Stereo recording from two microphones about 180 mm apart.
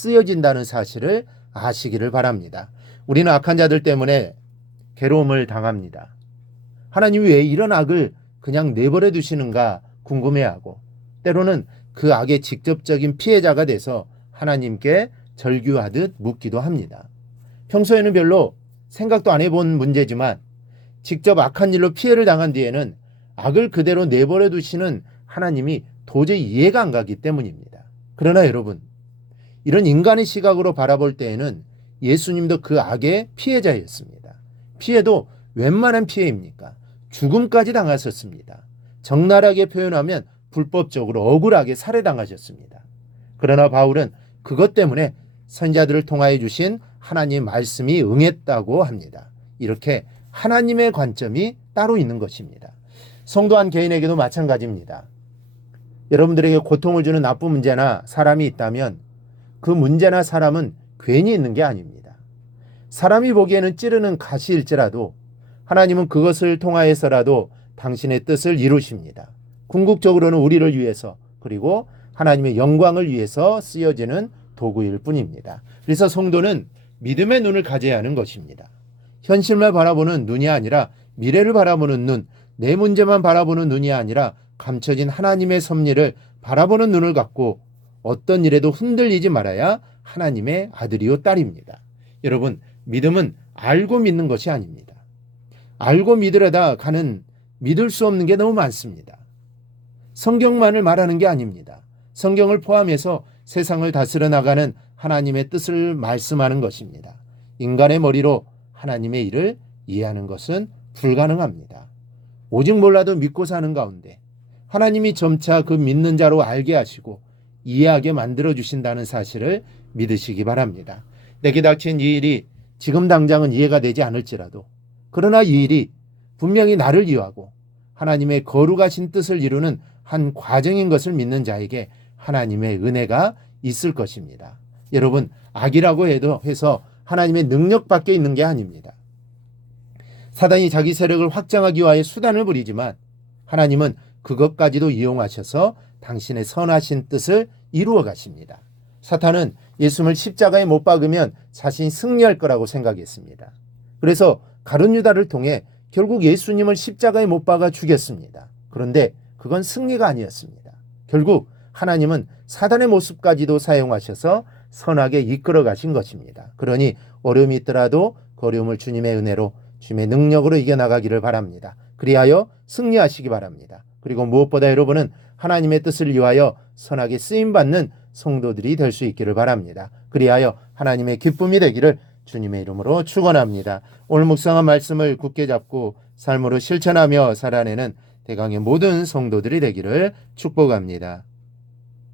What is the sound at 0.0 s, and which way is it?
Speech, 20° right (ahead or behind).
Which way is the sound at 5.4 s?
35° right (ahead or behind).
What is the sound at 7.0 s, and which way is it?
Speech, 25° right (ahead or behind).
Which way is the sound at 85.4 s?
30° right (ahead or behind).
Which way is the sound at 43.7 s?
25° right (ahead or behind).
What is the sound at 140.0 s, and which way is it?
Speech, 30° right (ahead or behind).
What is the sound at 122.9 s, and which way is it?
Speech, 20° right (ahead or behind).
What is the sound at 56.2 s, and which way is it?
Speech, 25° right (ahead or behind).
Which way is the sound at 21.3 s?
30° right (ahead or behind).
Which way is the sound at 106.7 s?
25° right (ahead or behind).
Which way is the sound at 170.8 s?
20° right (ahead or behind).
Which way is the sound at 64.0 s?
20° right (ahead or behind).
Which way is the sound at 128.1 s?
25° right (ahead or behind).